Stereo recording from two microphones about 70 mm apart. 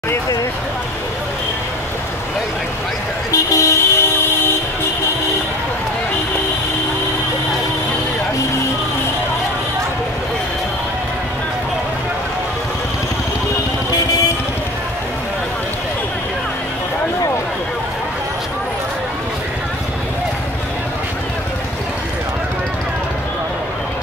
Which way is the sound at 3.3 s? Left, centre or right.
Left.